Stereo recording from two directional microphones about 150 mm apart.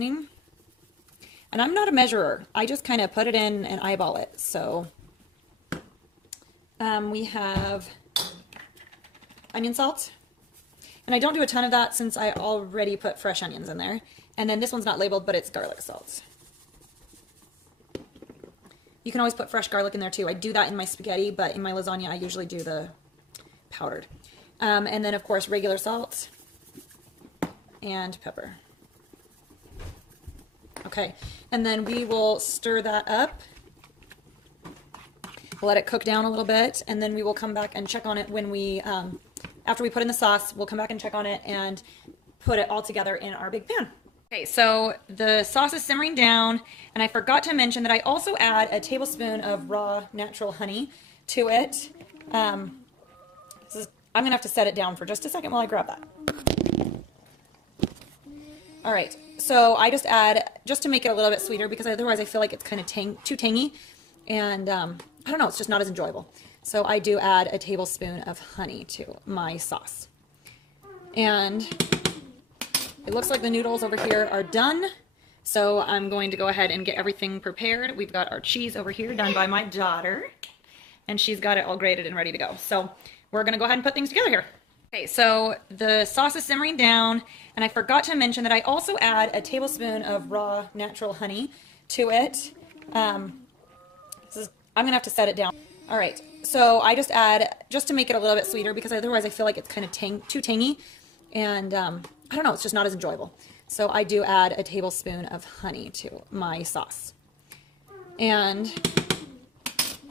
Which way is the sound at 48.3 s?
30° left (ahead or behind).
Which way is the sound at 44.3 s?
Centre (ahead or behind).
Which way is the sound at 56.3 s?
40° right (ahead or behind).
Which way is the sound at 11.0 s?
40° left (ahead or behind).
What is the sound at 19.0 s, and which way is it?
Speech, 30° left (ahead or behind).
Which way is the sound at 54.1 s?
20° left (ahead or behind).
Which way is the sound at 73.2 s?
25° left (ahead or behind).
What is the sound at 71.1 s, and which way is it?
A woman's voice, 30° left (ahead or behind).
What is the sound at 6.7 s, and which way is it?
Speech, 30° left (ahead or behind).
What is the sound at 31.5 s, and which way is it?
Speech, 30° left (ahead or behind).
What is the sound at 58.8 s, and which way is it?
A woman's voice, 30° left (ahead or behind).